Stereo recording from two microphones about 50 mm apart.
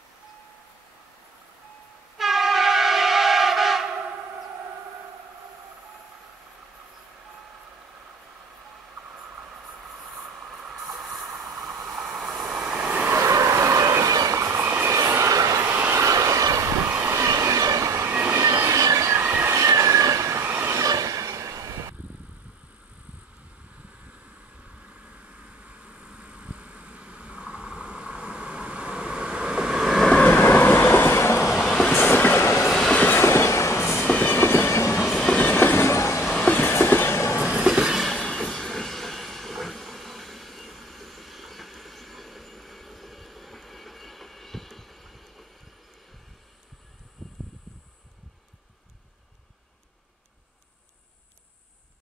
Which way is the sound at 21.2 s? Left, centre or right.
Right.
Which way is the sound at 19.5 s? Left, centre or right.
Right.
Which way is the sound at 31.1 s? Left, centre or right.
Left.